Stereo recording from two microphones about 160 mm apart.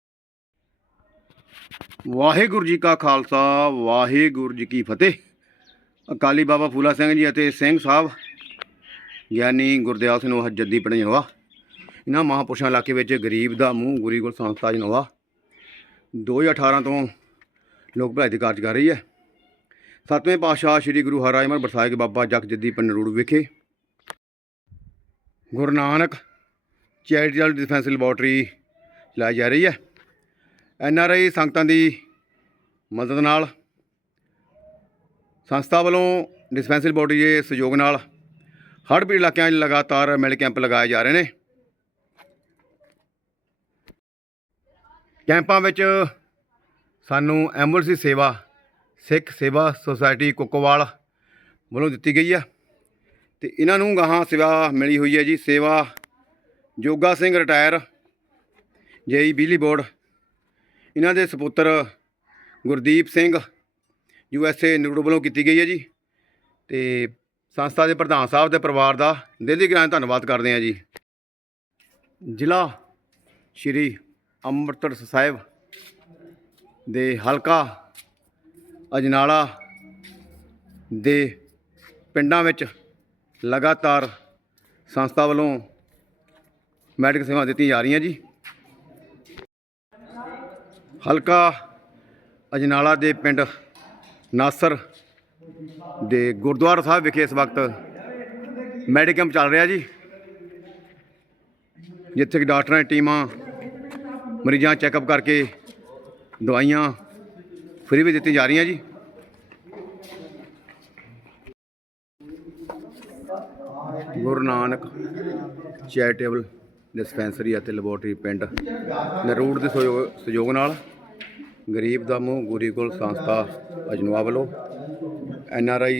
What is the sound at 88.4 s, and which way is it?
Music, 20° right (ahead or behind).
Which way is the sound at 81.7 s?
20° right (ahead or behind).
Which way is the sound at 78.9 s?
Centre (ahead or behind).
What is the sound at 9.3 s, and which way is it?
A man's voice, 15° right (ahead or behind).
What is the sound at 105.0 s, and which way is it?
A man's voice, centre (ahead or behind).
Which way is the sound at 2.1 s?
10° right (ahead or behind).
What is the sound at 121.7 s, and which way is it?
A man's voice, 5° left (ahead or behind).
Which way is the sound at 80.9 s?
Centre (ahead or behind).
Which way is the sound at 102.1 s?
Centre (ahead or behind).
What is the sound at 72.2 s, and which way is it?
A man's voice, 5° right (ahead or behind).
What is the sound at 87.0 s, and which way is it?
A man's voice, centre (ahead or behind).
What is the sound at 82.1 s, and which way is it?
Speech, centre (ahead or behind).